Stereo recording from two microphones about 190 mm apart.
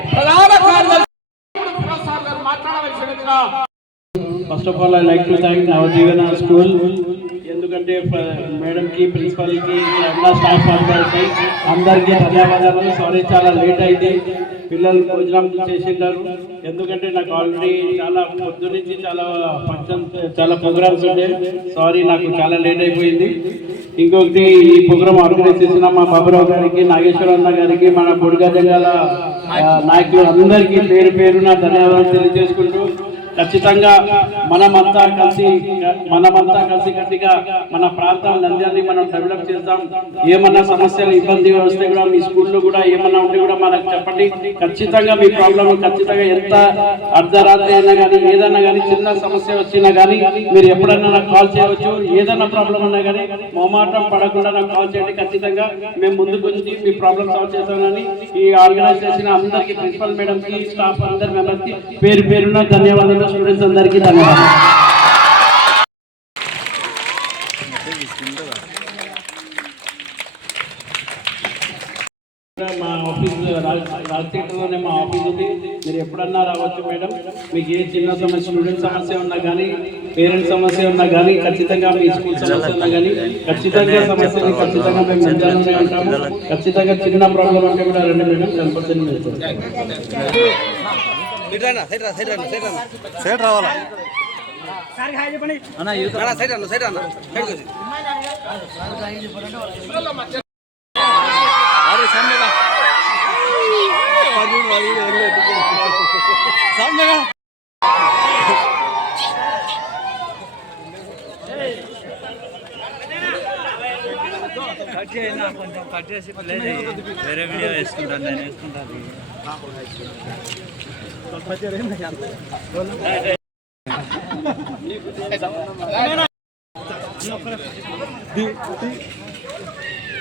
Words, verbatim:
First of all, I like to thank Navajivana School. ఎందుకంటే madam కి principal కి అన్న స్టాఫ్ అందరికి అందరికీ ధన్యవాదాలు. సారీ చాలా లేట్ అయింది, పిల్లలు భోజనం చేసింటారు. ఎందుకంటే నాకు ఆల్రెడీ చాలా పొద్దు నుంచి చాలా ఫంక్షన్ చాలా ప్రోగ్రామ్స్ ఉండే. సారీ నాకు చాలా లేట్ అయిపోయింది. ఇంకొకటి ఈ ప్రోగ్రామ్ ఆర్గనైజ్ చేసిన మా బాబురావు గారికి, నాగేశ్వరరావు గారికి, మన బుడ్గా జంగాల నాయకులు అందరికీ పేరు పేరున ధన్యవాదాలు తెలియజేసుకుంటూ, ఖచ్చితంగా మనమంతా కలిసి మనమంతా కలిసి గట్టిగా మన ప్రాంతం నంద్యాలని మనం డెవలప్ చేద్దాం. ఏమన్నా సమస్యలు ఇబ్బంది వస్తే కూడా మీ స్కూల్లో కూడా ఏమన్నా ఉంటే కూడా మనకు చెప్పండి. ఖచ్చితంగా మీ ప్రాబ్లం ఖచ్చితంగా ఎంత అర్ధరాత్రి అయినా కానీ ఏదన్నా కానీ చిన్న సమస్య వచ్చినా కానీ మీరు ఎప్పుడన్నా నాకు కాల్ చేయవచ్చు. ఏదన్నా ప్రాబ్లం ఉన్నా కానీ మొహమాటం పడకుండా నాకు కాల్ చేయండి. ఖచ్చితంగా మేము ముందుకు వచ్చి మీ ప్రాబ్లం సాల్వ్ చేస్తామని ఈ ఆర్గనైజ్ చేసిన అందరికీ, ప్రిన్సిపల్ మేడంకి, స్టాఫ్ అందరి మెంబర్స్కి పేరు పేరున ధన్యవాదాలు. స్టూడెంట్స్ అందరికీ ధన్యవాదాలు. మా ఆఫీస్ రాజశేఖర్లోనే మా ఆఫీస్ ఉంది. మీరు ఎప్పుడన్నా రావచ్చు మేడం. మీకు ఏ చిన్న సమస్య, స్టూడెంట్ సమస్య ఉన్నా కానీ, పేరెంట్స్ సమస్య ఉన్నా కానీ, ఖచ్చితంగా మీ స్కూల్ సమస్య ఉన్నా కానీ ఖచ్చితంగా సమస్యని ఖచ్చితంగా మేము నిజాన్ని అంటాము. ఖచ్చితంగా చిన్న ప్రాబ్లం అంటే కూడా రెండు మేడం కంపల్సరీ వెళ్తాం. సైడ్ రావాలా కొంచెం కట్ చేసి వేరే వీడియో వేసుకుంటాను, నేను వేసుకుంటాను.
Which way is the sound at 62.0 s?
45° right (ahead or behind).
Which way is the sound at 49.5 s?
45° right (ahead or behind).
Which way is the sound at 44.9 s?
45° right (ahead or behind).